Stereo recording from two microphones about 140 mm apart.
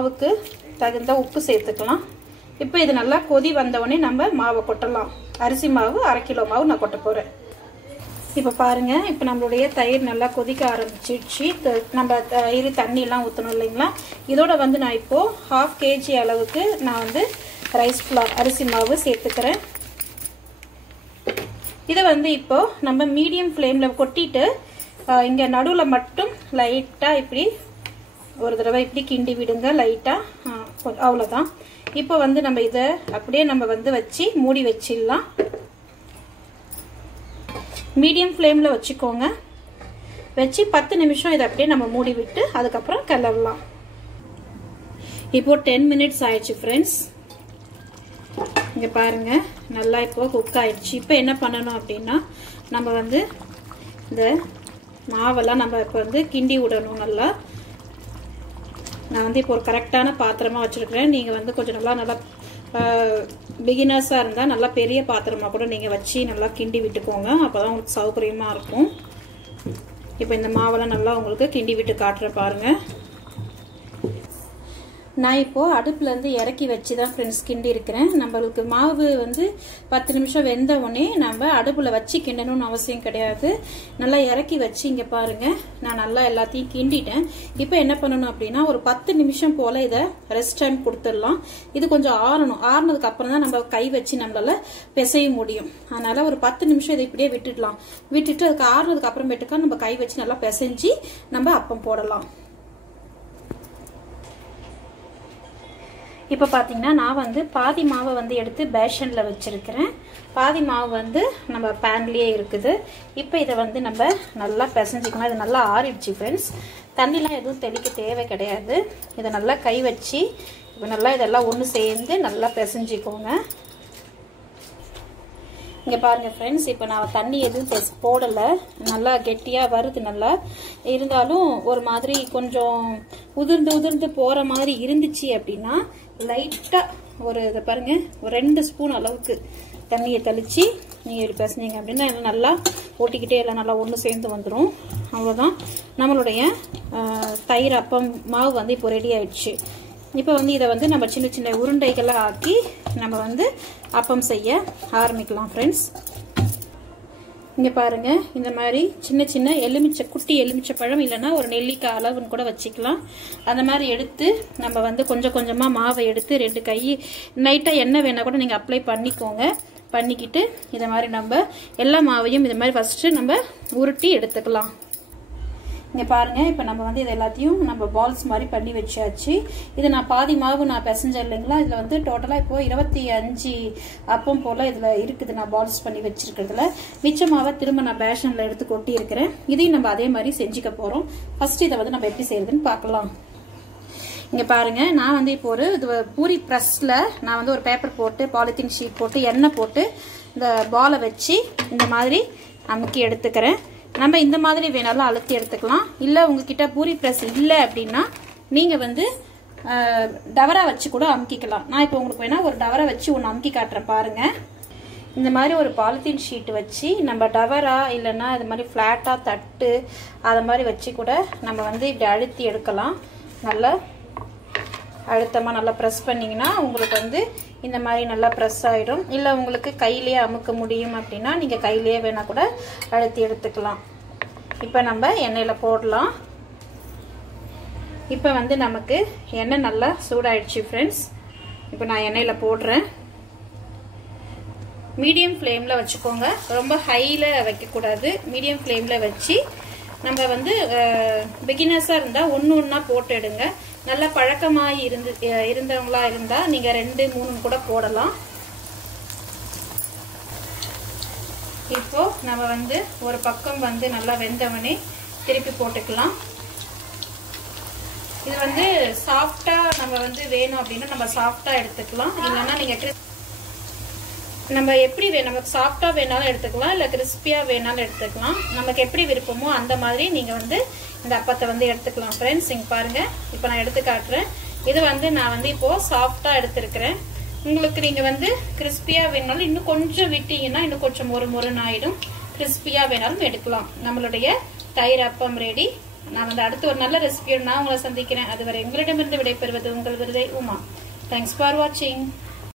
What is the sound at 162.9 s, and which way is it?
A woman's voice, 45° right (ahead or behind).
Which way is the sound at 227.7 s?
5° left (ahead or behind).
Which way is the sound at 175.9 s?
45° right (ahead or behind).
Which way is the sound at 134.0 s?
50° right (ahead or behind).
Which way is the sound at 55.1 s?
60° left (ahead or behind).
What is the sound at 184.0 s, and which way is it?
A woman's voice, 50° right (ahead or behind).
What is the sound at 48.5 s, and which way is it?
Speech, 50° left (ahead or behind).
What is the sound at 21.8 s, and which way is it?
A woman's voice, centre (ahead or behind).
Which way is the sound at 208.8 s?
40° right (ahead or behind).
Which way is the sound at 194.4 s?
35° right (ahead or behind).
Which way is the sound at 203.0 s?
5° left (ahead or behind).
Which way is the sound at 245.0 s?
60° right (ahead or behind).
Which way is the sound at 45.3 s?
40° left (ahead or behind).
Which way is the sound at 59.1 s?
55° left (ahead or behind).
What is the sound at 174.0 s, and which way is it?
Speech, 35° right (ahead or behind).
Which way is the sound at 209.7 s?
45° right (ahead or behind).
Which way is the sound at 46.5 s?
50° left (ahead or behind).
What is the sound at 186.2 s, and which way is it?
A woman's voice, 50° right (ahead or behind).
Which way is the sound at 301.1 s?
65° right (ahead or behind).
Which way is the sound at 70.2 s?
60° left (ahead or behind).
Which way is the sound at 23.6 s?
5° right (ahead or behind).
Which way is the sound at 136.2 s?
70° right (ahead or behind).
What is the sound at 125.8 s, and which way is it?
A woman's voice, 40° right (ahead or behind).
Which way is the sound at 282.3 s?
65° right (ahead or behind).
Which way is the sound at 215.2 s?
5° left (ahead or behind).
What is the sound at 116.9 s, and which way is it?
Speech, centre (ahead or behind).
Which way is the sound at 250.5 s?
65° right (ahead or behind).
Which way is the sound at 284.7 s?
60° right (ahead or behind).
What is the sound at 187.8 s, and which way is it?
A woman's voice, 35° right (ahead or behind).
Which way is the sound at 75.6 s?
30° left (ahead or behind).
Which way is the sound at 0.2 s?
Centre (ahead or behind).